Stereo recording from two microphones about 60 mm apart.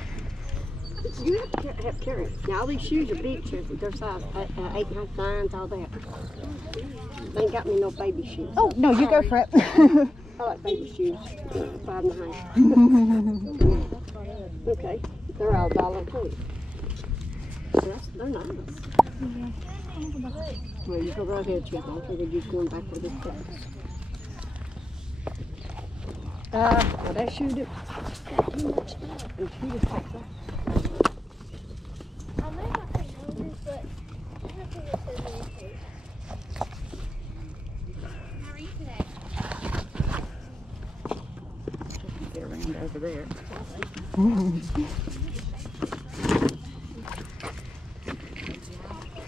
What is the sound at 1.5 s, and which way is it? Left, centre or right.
Speech, right.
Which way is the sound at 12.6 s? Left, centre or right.
Centre.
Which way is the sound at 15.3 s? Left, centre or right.
Centre.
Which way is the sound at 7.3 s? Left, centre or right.
Centre.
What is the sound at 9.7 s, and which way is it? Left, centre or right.
Speech, centre.